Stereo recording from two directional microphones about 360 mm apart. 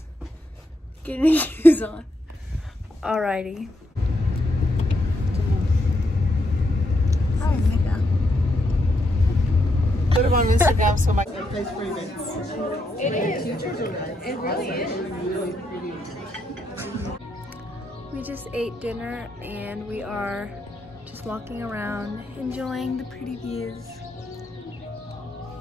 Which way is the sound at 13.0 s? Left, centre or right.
Left.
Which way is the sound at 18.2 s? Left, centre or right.
Centre.